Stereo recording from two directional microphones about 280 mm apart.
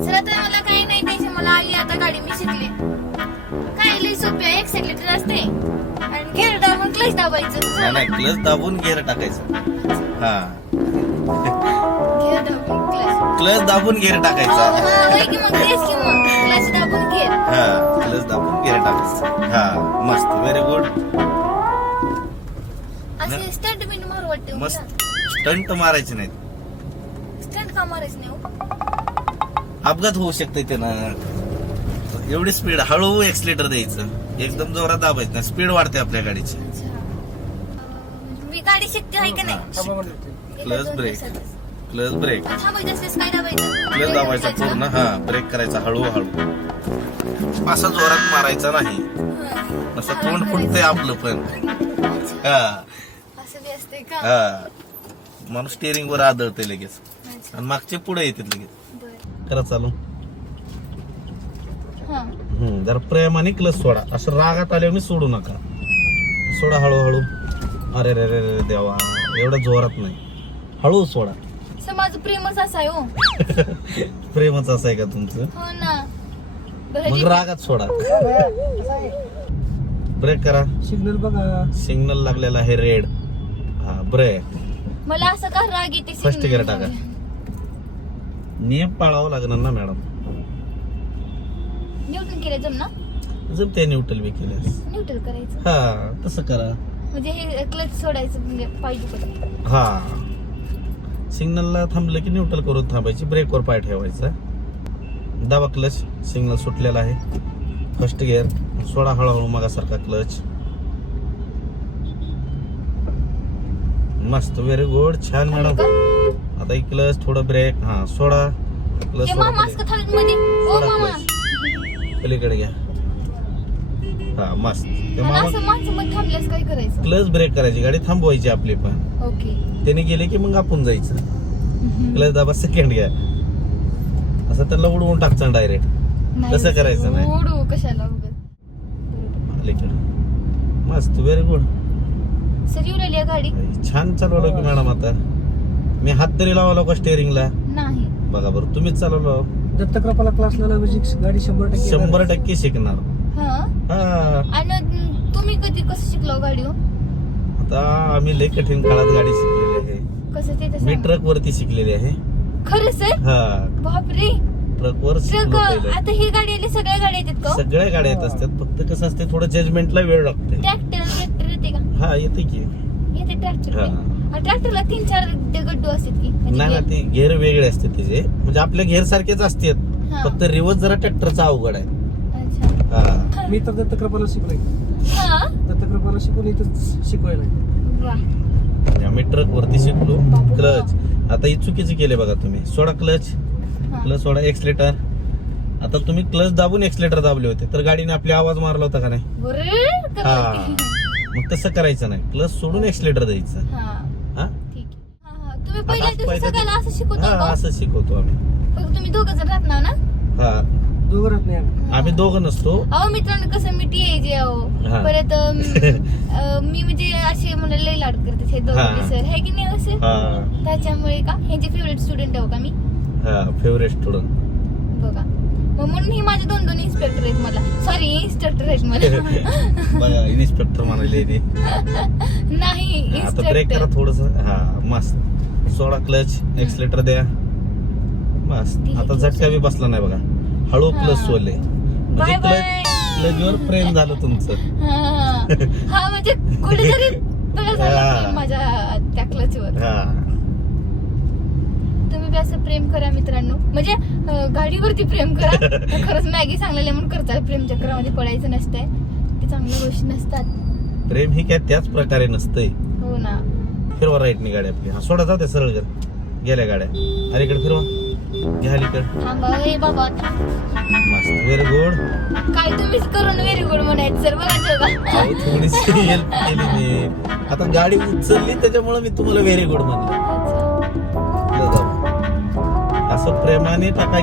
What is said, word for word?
चला तर मला काही नाही टेन्शन, मला आली आता गाडी, मी शिकले. काय लई सोपी आहे, एक्सेलेटर असते आणि गिअर दाबून क्लच दाबायचं. नाही क्लच दाबून गिअर टाकायचं. हा गिअर दाबून क्लच क्लच दाबून गिअर टाकायचा. हा वय की मग तेच की मग क्लच दाबून गिअर. हा क्लच दाबून गिअर टाकायचं. हा मस्त, व्हेरी गुड. असे स्टंट बिन मारू वाटते. मस्त. स्टंट मारायचे नाहीत. स्टंट का मारायचं नाही? अपघात होऊ शकते त्यानं. एवढी स्पीड, हळू एक्सलेटर द्यायचं, एकदम जोरात दाबायचं नाही, स्पीड वाढते आपल्या गाडीची. मी गाडी शिकते आहे की नाही? Clutch brake clutch brake clutch दाबायचा पूर्ण. हा ब्रेक करायचा हळू हळू, असा जोरात मारायचा नाही, असं तोंड फुटतंय आपलं पण. हा हा माणूस स्टिअरिंग वर आदळते लगेच आणि मागचे पुढे येते लगेच. करा चालू. हम्म जरा प्रेमाने क्लच सोडा, असं रागात आल्यावर सोडू नका, सोडा हळूहळू. अरे रे रे देवा, एवढं जोरात नाही, हळू सोडा. माझं प्रेमच असं आहे हो. प्रेमच असं आहे का तुमचं? हो ना. मग रागात सोडा. ब्रेक करा. सिग्नल बघा, सिग्नल लागलेला आहे रेड. हा ब्रेक. मला असं का राग येते? फर्स्ट गिअर टाका. नियम पाळावं लागणार ना मॅडम. न्यूट्रल केलं जम ना? जमते न्यूट्रल बी केल्यास. न्यूट्रल करायचं. हा तसं करा. म्हणजे हे क्लच सोडायचं पाहिजे. हा सिग्नलला थांबलं की न्यूट्रल करून थांबायची, ब्रेकवर पाय ठेवायचा, दाबा क्लच. सिग्नल सुटलेला आहे. फर्स्ट गिअर सोडा हळूहळू मागासारखा क्लच. मस्त, व्हेरी गुड, छान मॅडम. आता एक क्लच, थोडं ब्रेक. हा सोडा क्लच. पलीकडे घ्या. हा मस्त. क्लच ब्रेक करायची, गाडी थांबवायची आपली पण. त्याने गेले की मग आपण जायचं. क्लच दाबा, सेकंड घ्या. असं त्याला उडवून टाकचं डायरेक्ट. तसं करायचं नाही. उडवू कशाला? मस्त, व्हेरी गुड. सर येऊ राहिली गाडी. छान चालवलं की मॅडम. आता मी हात तरी लावला का स्टेअरिंगला? नाही. बघा बरं, तुम्हीच चालवलं. दत्तकृपाला क्लासला गाडी शंभर टक्के शंभर टक्के शिकणार. आणि तुम्ही कधी कसं शिकलो गाडी? आता आम्ही लय कठीण काळात गाडी शिकलेली आहे. कसं ते? मी ट्रक वरती शिकलेली आहे. खरं सर? हा. बापरे. ट्रक वर शिकलो. आता ही गाडी आली, सगळ्या गाड्या येतात का? सगळ्या गाड्या येत असतात, फक्त कसं असते थोडं जजमेंटला वेळ लागते. ट्रॅक्टर ट्रॅक्टर येते का? हा येते की. येते ट्रॅक्टर. ट्रॅक्टरला तीन चार गड्डू असतात की? नाही ना, ते घेर वेगळे असते त्याचे. म्हणजे आपल्या घेर सारखेच असतात, फक्त रिवर्स जरा ट्रॅक्टरचा अवघड आहे. अच्छा. मी तर दत्तकृपाला शिकलोय. हा दत्तकृपाला शिकवलं, इथं शिकवायला. आम्ही ट्रक वरती शिकलो. क्लच आता ही चुकीची केले बघा तुम्ही. सोडा क्लच. क्लच सोडा, एक्सलेटर. आता तुम्ही क्लच दाबून एक्सलेटर दाबले होते, तर गाडीने आपली आवाज मारला होता का नाही? हा मग तसं करायचं नाही, क्लच सोडून एक्सलेटर द्यायचं. हा असं शिकवतो आम्ही. तुम्ही दोघं जण राहत ना? हा दोघं राहत नाही आम्ही, दोघं नसतो. अहो मित्रांनो, कसं मी टीआयजे अहो, परत मी म्हणजे असे मला लय लाड करते हे दोघं सर, आहे की नाही असं? त्याच्यामुळे का ह्याचे फेवरेट स्टुडंट आहो का मी? हा फेवरेट स्टुडंट बघा. मग म्हणून ही माझे दोन दोन इन्स्पेक्टर आहेत मला. सॉरी इन्स्ट्रक्टर आहेत मला. बघा इन्स्पेक्टर म्हणाले ते नाही. आता ब्रेक करा थोडस. हा मस्त. सोडा क्लच, एक्सलेटर द्या. मस्त. आता झटका बी बसला नाही बघा. हळू क्लच सोडले म्हणजे क्लच क्लचवर प्रेम झालं तुमचं. हा म्हणजे कुठेतरी माझ्या त्या क्लचवर. हा तुम्ही बी असं प्रेम करा मित्रांनो, म्हणजे गाडीवरती प्रेम करा. खरंच मॅगी सांगलेलं म्हणून करता. प्रेम चक्रामध्ये पडायचं नसतंय, ते चांगल्या गोष्टी नसतात. प्रेम ही काय त्याच प्रकारे नसतंय. हो ना. फिरवा राईटनी गाडी आपली. हा सोडा, जाऊ त्या सरळ कर. गेल्या गाड्या अलीकडे फिरवा. घ्या अलीकडे. बाबा मस्त, व्हेरी गुड. काय तुम्हीच करून व्हेरी गुड म्हणायचं सर. बघा थोडीशी हेल्प केली मी. आता गाडी उचलली त्याच्यामुळे मी तुम्हाला व्हेरी गुड म्हणलं. असं प्रेमाने टाका.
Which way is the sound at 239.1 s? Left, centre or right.
Right.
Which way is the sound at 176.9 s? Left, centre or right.
Right.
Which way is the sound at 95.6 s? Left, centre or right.
Centre.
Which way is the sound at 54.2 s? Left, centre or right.
Centre.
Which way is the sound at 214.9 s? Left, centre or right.
Centre.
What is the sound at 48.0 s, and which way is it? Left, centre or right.
Speech, centre.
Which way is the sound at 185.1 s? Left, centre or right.
Centre.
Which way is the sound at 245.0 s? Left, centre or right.
Centre.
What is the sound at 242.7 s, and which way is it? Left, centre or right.
Speech, centre.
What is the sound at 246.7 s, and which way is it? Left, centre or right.
Speech, centre.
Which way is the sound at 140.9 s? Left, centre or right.
Centre.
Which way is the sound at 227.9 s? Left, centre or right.
Centre.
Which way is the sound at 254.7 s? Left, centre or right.
Centre.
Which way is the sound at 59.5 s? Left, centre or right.
Centre.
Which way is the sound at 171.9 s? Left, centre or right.
Centre.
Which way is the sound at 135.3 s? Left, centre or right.
Centre.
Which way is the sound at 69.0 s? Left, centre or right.
Centre.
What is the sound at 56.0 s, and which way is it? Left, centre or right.
Speech, centre.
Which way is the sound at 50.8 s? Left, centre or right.
Centre.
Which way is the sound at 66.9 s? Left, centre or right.
Right.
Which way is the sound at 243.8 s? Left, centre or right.
Centre.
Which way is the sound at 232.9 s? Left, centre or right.
Centre.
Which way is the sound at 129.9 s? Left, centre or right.
Centre.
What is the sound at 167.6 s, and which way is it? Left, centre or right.
Speech, right.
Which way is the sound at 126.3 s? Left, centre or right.
Centre.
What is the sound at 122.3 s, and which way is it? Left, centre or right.
Speech, centre.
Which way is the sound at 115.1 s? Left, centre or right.
Centre.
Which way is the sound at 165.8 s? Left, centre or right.
Centre.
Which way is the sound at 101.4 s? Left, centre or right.
Right.